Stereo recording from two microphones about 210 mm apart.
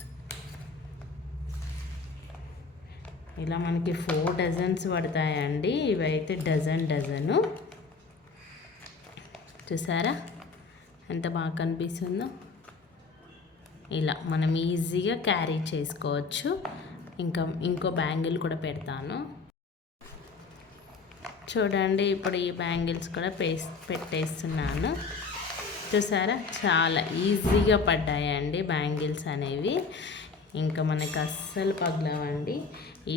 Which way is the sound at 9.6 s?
60° left (ahead or behind).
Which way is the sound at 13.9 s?
60° left (ahead or behind).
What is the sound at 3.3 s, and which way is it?
A woman's voice, 55° left (ahead or behind).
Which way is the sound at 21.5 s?
60° left (ahead or behind).